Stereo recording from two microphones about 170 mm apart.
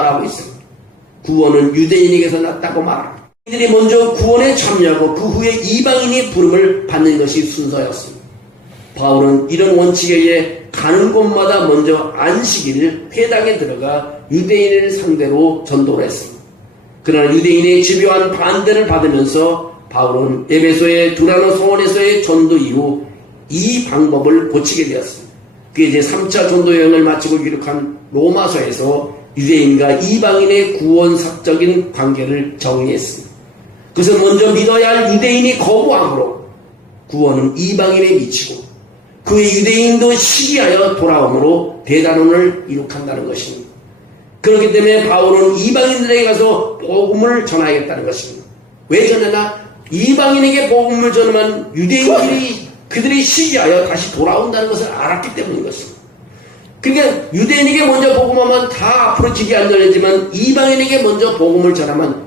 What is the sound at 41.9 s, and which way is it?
A man's voice, 55° left (ahead or behind).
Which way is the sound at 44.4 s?
60° left (ahead or behind).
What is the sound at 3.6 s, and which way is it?
A man's voice, 60° left (ahead or behind).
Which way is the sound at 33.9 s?
60° left (ahead or behind).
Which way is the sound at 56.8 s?
60° left (ahead or behind).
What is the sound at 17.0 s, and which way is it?
A man's voice, 55° left (ahead or behind).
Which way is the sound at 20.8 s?
55° left (ahead or behind).